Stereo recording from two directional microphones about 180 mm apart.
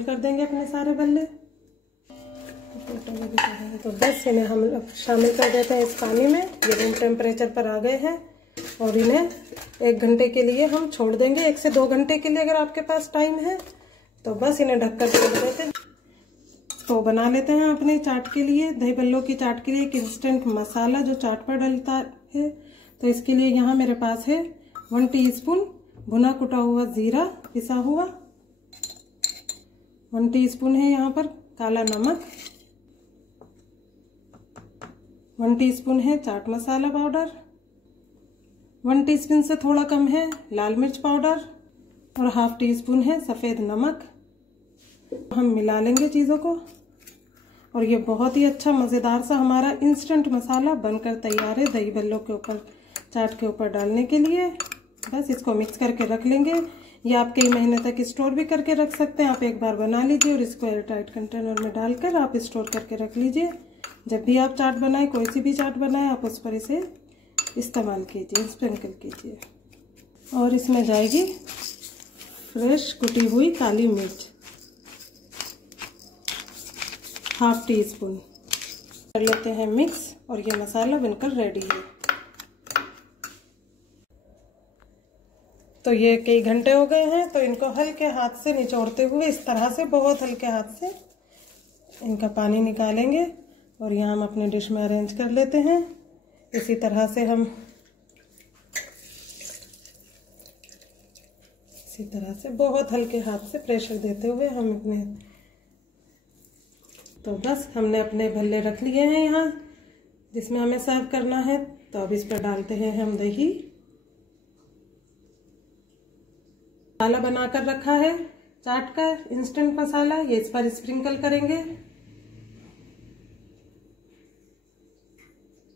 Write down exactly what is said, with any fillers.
कर देंगे अपने सारे बल्ले। तो बस इन्हें हम अब शामिल कर देते हैं इस पानी में। ये रूम टेम्परेचर पर आ गए हैं और इन्हें एक घंटे के लिए हम छोड़ देंगे, एक से दो घंटे के लिए अगर आपके पास टाइम है तो बस इन्हें ढककर छोड़ देते हैं। तो बना लेते हैं अपने चाट के लिए, दही बल्लों की चाट के लिए एक इंस्टेंट मसाला जो चाट पर डलता है। तो इसके लिए यहाँ मेरे पास है वन टीस्पून भुना कुटा हुआ जीरा पिसा हुआ, वन टीस्पून है यहाँ पर काला नमक, वन टीस्पून है chaat masala powder, one teaspoon से थोड़ा कम है लाल मिर्च पाउडर और हाफ टी स्पून है सफ़ेद नमक। हम मिला लेंगे चीज़ों को और ये बहुत ही अच्छा मज़ेदार सा हमारा इंस्टेंट मसाला बनकर तैयार है दही बल्लों के ऊपर चाट के ऊपर डालने के लिए। बस इसको मिक्स करके रख लेंगे। ये आप कई महीने तक स्टोर भी करके रख सकते हैं। आप एक बार बना लीजिए और इसको एयर टाइट कंटेनर में डालकर आप स्टोर करके रख लीजिए। जब भी आप चाट बनाएं, कोई सी भी चाट बनाएं, आप उस पर इसे इस्तेमाल कीजिए, स्प्रिंकल कीजिए। और इसमें जाएगी फ्रेश कुटी हुई काली मिर्च हाफ टी स्पून। कर लेते हैं मिक्स और ये मसाला बनकर रेडी है। तो ये कई घंटे हो गए हैं, तो इनको हल्के हाथ से निचोड़ते हुए इस तरह से बहुत हल्के हाथ से इनका पानी निकालेंगे और यहाँ हम अपने डिश में अरेंज कर लेते हैं। इसी तरह से हम इसी तरह से बहुत हल्के हाथ से प्रेशर देते हुए हम अपने तो बस हमने अपने भल्ले रख लिए हैं यहाँ जिसमें हमें सर्व करना है। तो अब इस पर डालते हैं हम दही। मसाला बनाकर रखा है चाट का इंस्टेंट मसाला, ये इस पर स्प्रिंकल करेंगे।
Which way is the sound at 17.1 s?
35° left (ahead or behind).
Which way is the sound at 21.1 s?
35° left (ahead or behind).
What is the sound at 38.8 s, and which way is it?
Speech, 35° left (ahead or behind).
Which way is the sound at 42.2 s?
35° left (ahead or behind).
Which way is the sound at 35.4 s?
35° left (ahead or behind).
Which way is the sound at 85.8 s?
35° left (ahead or behind).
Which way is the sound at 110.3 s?
30° left (ahead or behind).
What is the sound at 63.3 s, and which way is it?
Speech, 35° left (ahead or behind).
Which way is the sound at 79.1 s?
40° left (ahead or behind).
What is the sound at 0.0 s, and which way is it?
Speech, 35° left (ahead or behind).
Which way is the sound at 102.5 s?
35° left (ahead or behind).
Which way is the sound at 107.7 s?
30° left (ahead or behind).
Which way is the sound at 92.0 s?
45° left (ahead or behind).